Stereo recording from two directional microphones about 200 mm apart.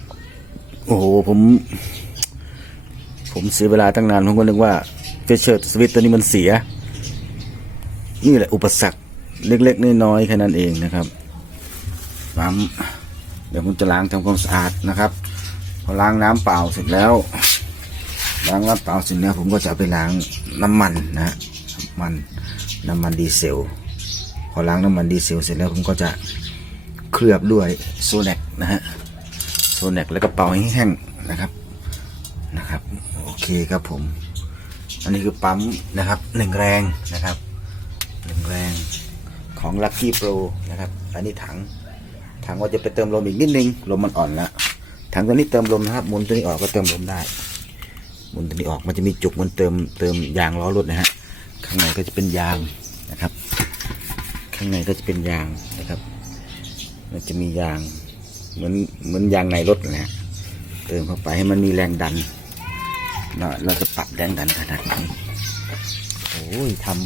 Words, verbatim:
โอ้โหผมผมเสียเวลาตั้งนานผมก็นึกว่าเฟเชอร์สวิตช์ตัวนี้มันเสียนี่แหละอุปสรรคเล็กๆน้อยๆแค่นั้นเองนะครับปั๊มเดี๋ยวผมจะล้างทำความสะอาดนะครับพอล้างน้ำเปล่าเสร็จแล้วล้างน้ำเปล่าเสร็จแล้วผมก็จะไปล้างน้ำมันนะมันน้ำมันดีเซลพอล้างน้ำมันดีเซลเสร็จแล้วผมก็จะเคลือบด้วยโซแนกนะฮะโซแนกแล้วก็เป่าให้แห้งนะครับนะครับโอเคครับผมอันนี้คือปั๊มนะครับหนึ่งแรงนะครับหนึ่งแรงของ Lucky Pro นะครับอันนี้ถังถังว่าจะไปเติมลมอีกนิดนึงลมมันอ่อนแล้วถังตัวนี้เติมลมนะครับหมุนตัวนี้ออกก็เติมลมได้หมุนตัวนี้ออกมันจะมีจุกมันเติมเติมยางล้อรถนะฮะข้างในก็จะเป็นยางนะครับข้างในก็จะเป็นยางนะครับมันจะมียางเหมือนเหมือนยางในรถนะฮะเติมเข้าไปให้มันมีแรงดันเราจะปรับแรงดันขนาดนี้โอ้ยทำ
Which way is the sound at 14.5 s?
15° right (ahead or behind).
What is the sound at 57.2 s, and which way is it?
Speech, 5° right (ahead or behind).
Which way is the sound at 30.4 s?
10° right (ahead or behind).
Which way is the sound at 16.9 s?
15° right (ahead or behind).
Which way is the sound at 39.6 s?
5° right (ahead or behind).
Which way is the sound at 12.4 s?
10° right (ahead or behind).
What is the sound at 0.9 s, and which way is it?
Speech, 10° right (ahead or behind).